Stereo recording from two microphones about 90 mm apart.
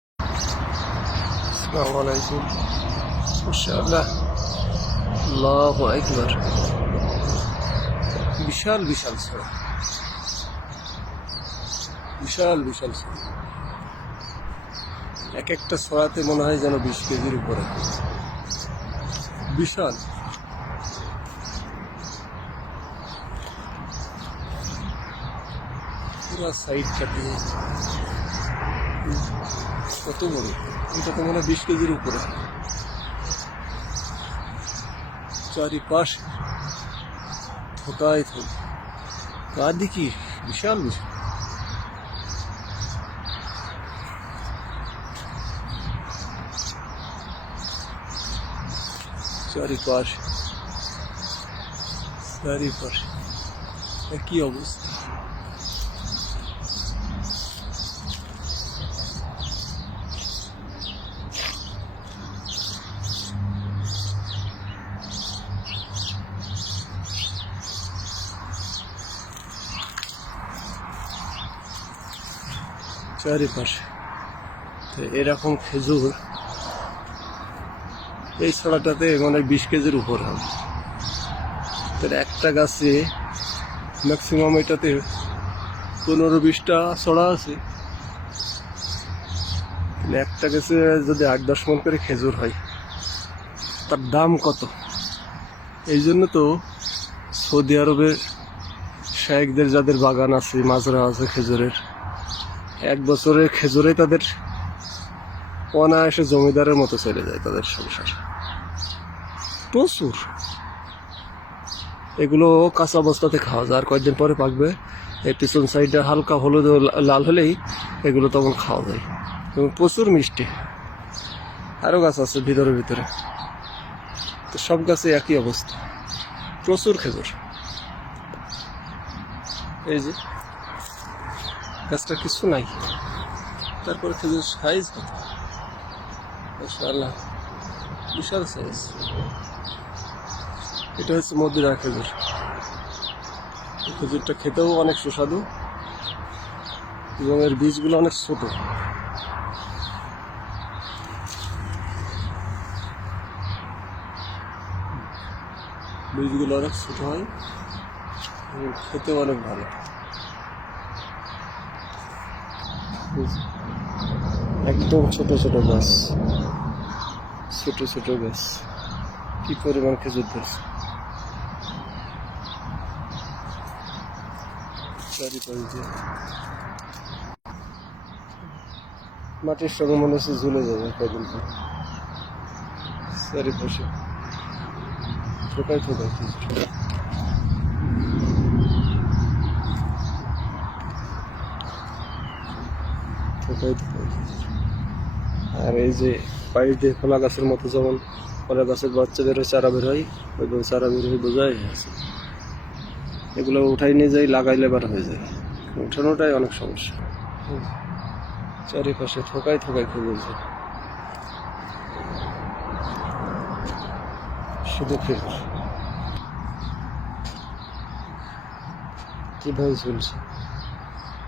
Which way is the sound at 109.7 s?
40° left (ahead or behind).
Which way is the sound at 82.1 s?
35° left (ahead or behind).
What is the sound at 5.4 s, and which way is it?
Speech, 5° left (ahead or behind).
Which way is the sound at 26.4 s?
85° left.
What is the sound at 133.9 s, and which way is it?
Speech, 45° left (ahead or behind).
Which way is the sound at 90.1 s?
40° left (ahead or behind).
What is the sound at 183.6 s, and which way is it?
Speech, 20° right (ahead or behind).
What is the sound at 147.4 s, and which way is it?
Speech, 90° left.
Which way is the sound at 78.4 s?
30° left (ahead or behind).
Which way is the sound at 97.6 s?
40° left (ahead or behind).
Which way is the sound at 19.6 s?
40° left (ahead or behind).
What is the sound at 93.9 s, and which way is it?
Speech, 35° left (ahead or behind).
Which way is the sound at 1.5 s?
15° right (ahead or behind).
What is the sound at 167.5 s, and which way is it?
Speech, 50° right (ahead or behind).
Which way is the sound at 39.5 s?
80° left.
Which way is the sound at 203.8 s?
40° right (ahead or behind).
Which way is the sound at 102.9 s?
50° left (ahead or behind).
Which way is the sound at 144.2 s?
55° left (ahead or behind).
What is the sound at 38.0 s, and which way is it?
Speech, 45° left (ahead or behind).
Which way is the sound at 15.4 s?
35° left (ahead or behind).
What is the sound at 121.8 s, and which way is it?
A man's voice, 40° left (ahead or behind).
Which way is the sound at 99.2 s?
35° left (ahead or behind).